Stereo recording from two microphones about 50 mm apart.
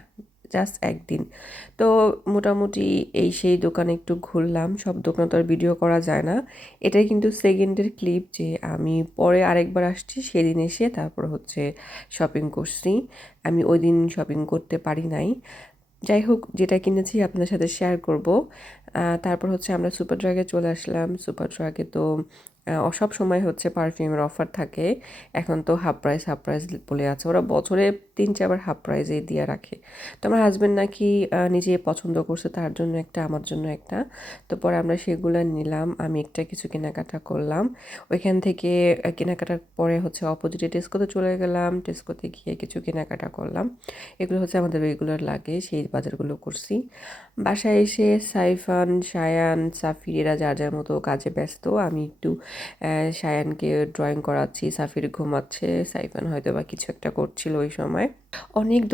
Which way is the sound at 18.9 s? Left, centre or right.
Centre.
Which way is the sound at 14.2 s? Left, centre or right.
Centre.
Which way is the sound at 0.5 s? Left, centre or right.
Left.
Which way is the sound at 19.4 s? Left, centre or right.
Left.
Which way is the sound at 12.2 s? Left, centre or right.
Centre.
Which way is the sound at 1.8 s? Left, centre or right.
Left.